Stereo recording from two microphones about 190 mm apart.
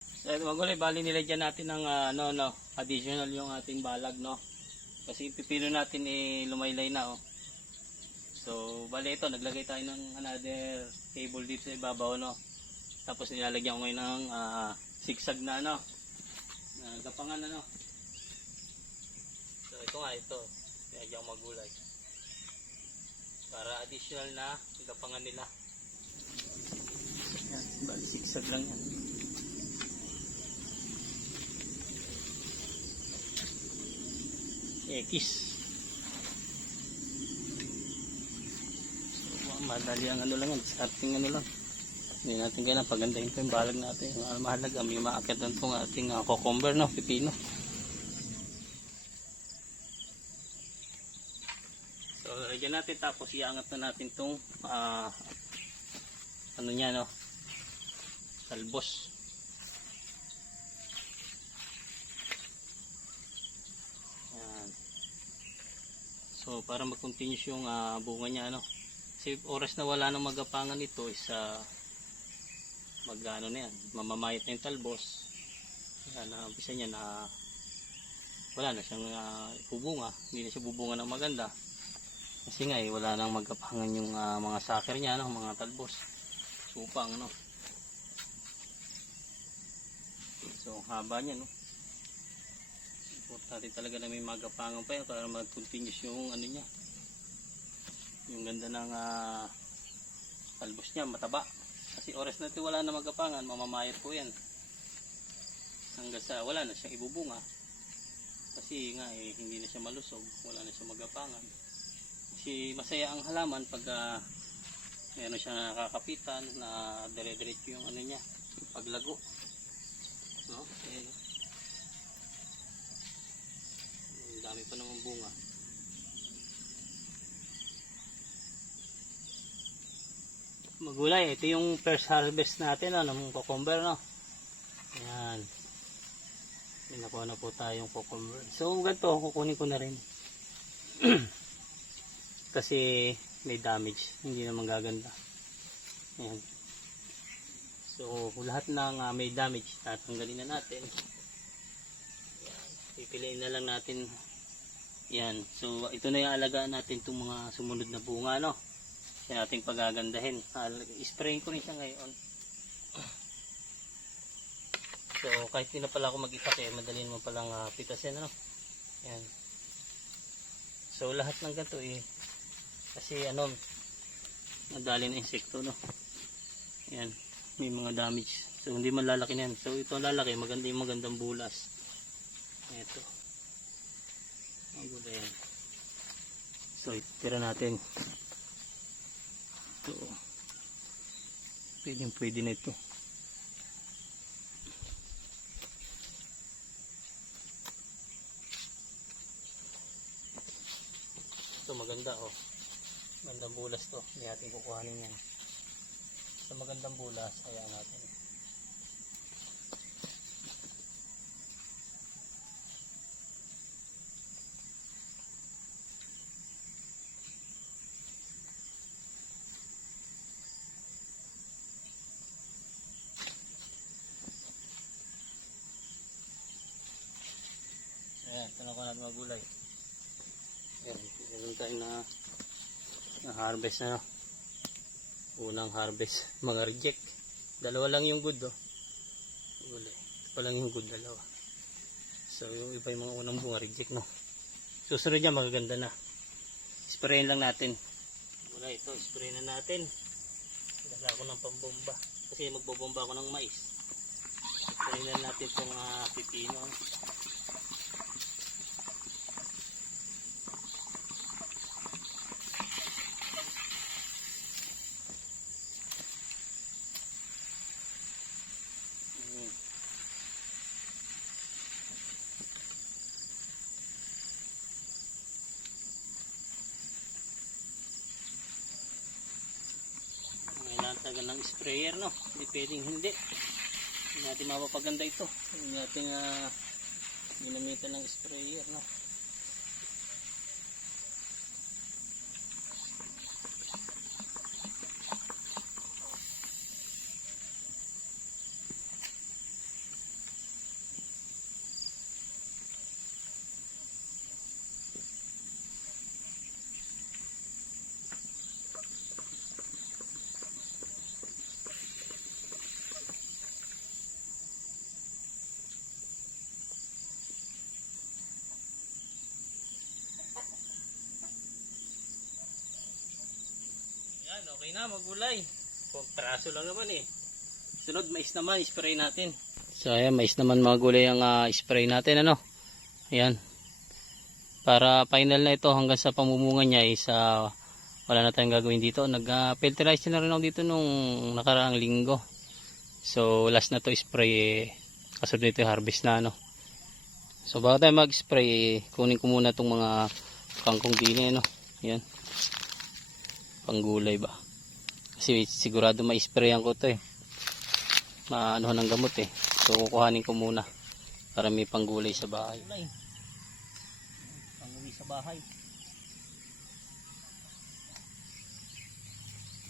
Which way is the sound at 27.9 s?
15° left (ahead or behind).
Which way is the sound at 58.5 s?
Centre (ahead or behind).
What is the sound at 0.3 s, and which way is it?
Speech, 10° right (ahead or behind).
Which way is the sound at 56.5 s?
5° left (ahead or behind).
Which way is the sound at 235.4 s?
20° left (ahead or behind).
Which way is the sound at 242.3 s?
20° left (ahead or behind).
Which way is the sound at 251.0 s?
10° right (ahead or behind).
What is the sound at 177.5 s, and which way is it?
Speech, 15° right (ahead or behind).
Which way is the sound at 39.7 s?
5° left (ahead or behind).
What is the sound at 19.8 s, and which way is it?
Speech, 5° right (ahead or behind).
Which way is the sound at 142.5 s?
15° left (ahead or behind).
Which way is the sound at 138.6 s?
15° left (ahead or behind).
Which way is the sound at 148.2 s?
10° left (ahead or behind).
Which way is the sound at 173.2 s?
Centre (ahead or behind).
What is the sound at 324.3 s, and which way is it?
Speech, 5° right (ahead or behind).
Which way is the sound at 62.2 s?
10° left (ahead or behind).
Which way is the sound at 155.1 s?
10° left (ahead or behind).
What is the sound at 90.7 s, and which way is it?
Speech, 5° right (ahead or behind).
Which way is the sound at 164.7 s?
10° right (ahead or behind).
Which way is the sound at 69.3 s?
Centre (ahead or behind).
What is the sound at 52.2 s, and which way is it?
Speech, 10° right (ahead or behind).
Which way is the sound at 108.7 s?
Centre (ahead or behind).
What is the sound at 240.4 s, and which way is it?
Cricket, 20° left (ahead or behind).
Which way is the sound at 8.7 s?
5° right (ahead or behind).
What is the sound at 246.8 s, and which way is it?
Speech, 15° left (ahead or behind).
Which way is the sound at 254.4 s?
10° right (ahead or behind).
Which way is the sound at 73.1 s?
Centre (ahead or behind).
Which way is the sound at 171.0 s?
5° right (ahead or behind).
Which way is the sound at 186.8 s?
15° right (ahead or behind).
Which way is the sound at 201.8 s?
20° left (ahead or behind).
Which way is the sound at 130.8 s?
5° left (ahead or behind).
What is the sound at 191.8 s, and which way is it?
Speech, 10° right (ahead or behind).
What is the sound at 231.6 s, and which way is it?
Speech, 20° left (ahead or behind).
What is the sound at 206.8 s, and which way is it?
Speech, 20° left (ahead or behind).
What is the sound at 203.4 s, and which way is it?
Speech, 15° left (ahead or behind).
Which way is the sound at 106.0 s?
Centre (ahead or behind).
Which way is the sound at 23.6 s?
5° right (ahead or behind).